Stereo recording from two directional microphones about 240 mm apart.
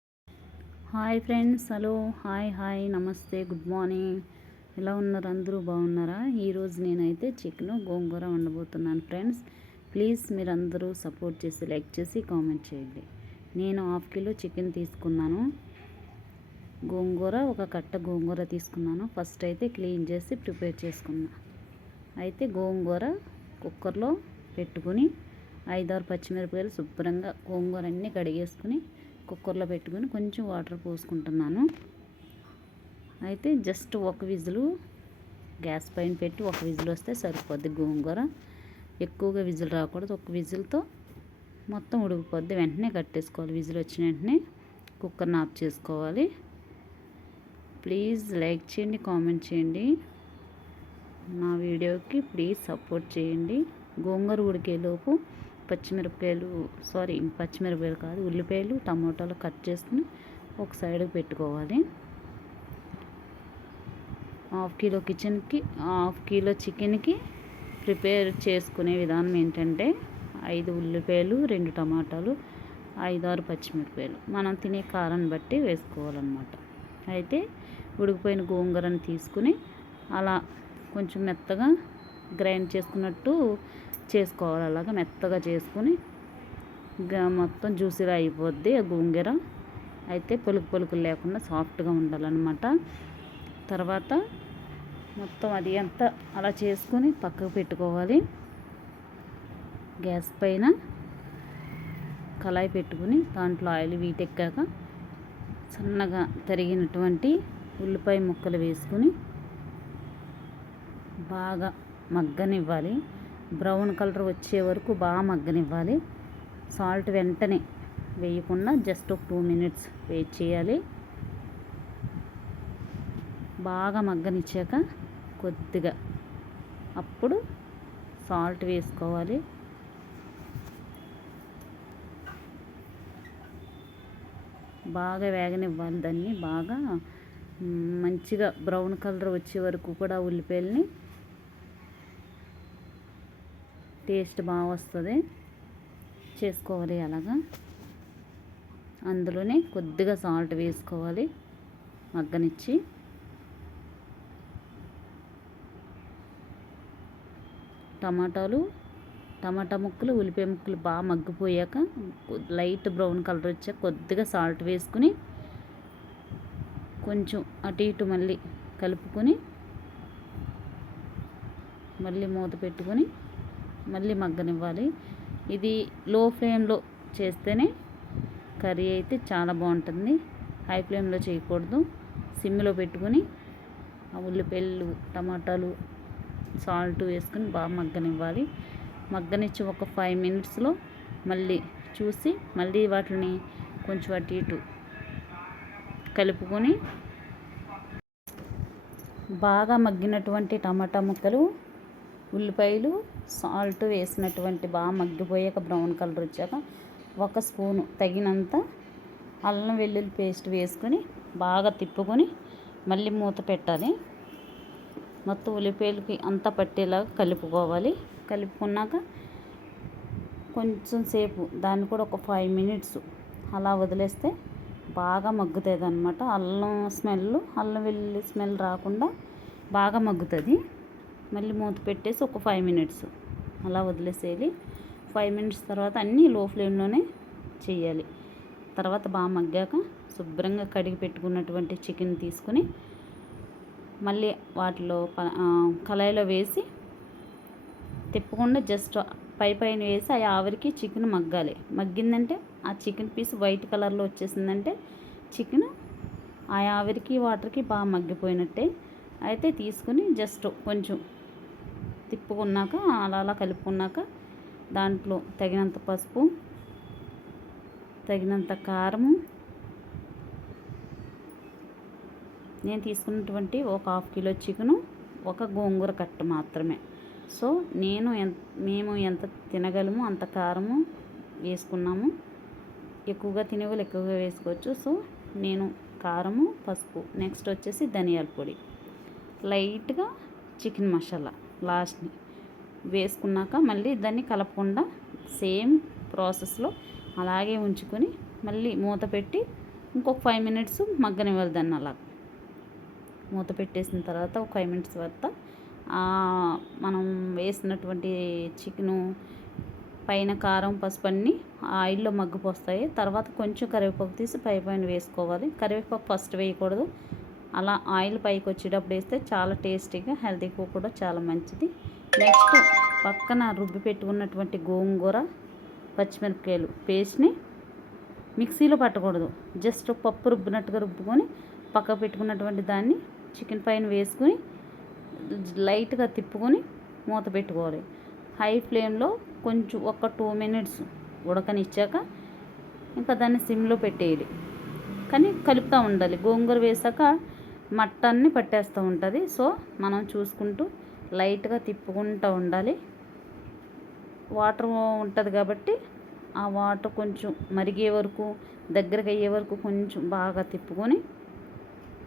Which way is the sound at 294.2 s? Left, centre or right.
Centre.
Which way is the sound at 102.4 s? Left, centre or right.
Centre.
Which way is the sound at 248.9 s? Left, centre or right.
Centre.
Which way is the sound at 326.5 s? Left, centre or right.
Left.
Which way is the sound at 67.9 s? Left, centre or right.
Centre.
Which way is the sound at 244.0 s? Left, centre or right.
Centre.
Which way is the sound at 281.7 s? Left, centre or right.
Centre.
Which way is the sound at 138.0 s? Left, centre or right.
Centre.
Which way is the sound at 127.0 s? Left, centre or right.
Centre.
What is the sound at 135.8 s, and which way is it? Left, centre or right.
Speech, centre.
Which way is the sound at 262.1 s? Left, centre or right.
Centre.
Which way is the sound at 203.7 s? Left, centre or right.
Centre.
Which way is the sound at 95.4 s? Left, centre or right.
Centre.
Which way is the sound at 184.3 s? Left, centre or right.
Centre.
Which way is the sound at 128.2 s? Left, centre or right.
Centre.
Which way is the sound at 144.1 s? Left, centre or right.
Centre.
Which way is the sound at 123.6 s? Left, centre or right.
Centre.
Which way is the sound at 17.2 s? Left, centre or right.
Centre.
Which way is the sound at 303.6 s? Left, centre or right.
Centre.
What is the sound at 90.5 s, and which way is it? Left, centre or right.
Speech, centre.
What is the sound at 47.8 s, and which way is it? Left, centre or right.
Speech, centre.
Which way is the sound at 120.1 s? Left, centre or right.
Centre.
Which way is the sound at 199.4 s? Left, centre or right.
Centre.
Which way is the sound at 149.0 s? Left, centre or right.
Centre.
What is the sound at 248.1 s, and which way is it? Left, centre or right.
Speech, centre.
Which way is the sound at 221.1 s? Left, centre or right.
Centre.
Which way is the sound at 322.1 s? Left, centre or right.
Centre.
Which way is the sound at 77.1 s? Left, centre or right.
Centre.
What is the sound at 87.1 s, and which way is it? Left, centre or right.
Speech, centre.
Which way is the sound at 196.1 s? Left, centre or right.
Centre.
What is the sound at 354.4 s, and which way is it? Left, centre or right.
A woman's voice, centre.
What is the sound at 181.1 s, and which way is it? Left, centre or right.
Speech, centre.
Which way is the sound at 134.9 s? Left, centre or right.
Centre.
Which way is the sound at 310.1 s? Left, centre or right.
Centre.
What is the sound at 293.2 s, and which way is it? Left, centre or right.
A woman's voice, centre.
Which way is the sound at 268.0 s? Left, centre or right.
Centre.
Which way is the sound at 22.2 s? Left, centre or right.
Centre.